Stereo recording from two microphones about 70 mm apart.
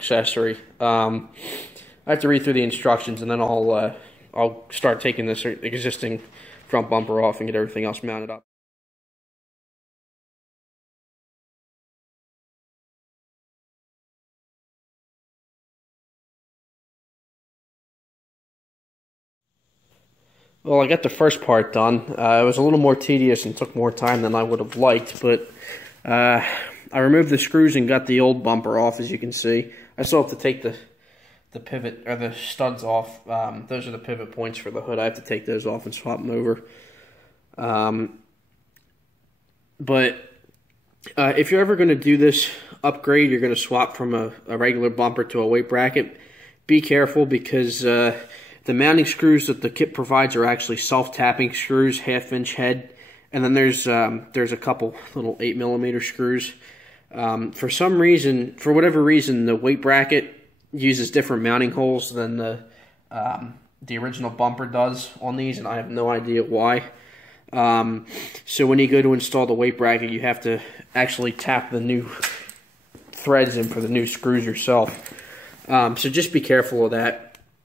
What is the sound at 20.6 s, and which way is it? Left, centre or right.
Speech, centre.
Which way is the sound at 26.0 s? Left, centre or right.
Left.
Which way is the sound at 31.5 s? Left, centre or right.
Centre.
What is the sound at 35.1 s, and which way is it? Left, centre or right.
Speech, left.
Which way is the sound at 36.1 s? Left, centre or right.
Left.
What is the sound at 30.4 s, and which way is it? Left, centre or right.
Speech, centre.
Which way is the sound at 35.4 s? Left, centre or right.
Left.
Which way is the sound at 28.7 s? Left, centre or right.
Left.